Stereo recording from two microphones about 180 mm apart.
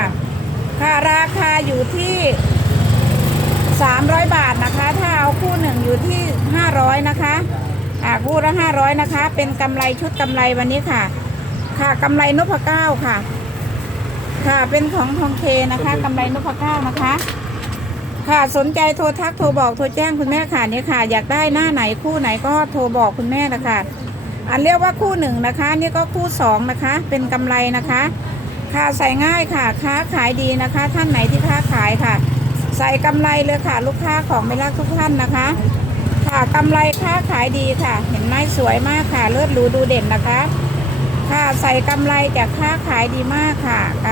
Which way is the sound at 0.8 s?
10° right (ahead or behind).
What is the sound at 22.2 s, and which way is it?
Speech, 15° right (ahead or behind).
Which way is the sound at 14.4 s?
20° right (ahead or behind).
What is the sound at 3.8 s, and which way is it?
Speech, 10° right (ahead or behind).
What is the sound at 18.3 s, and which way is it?
Speech, 15° right (ahead or behind).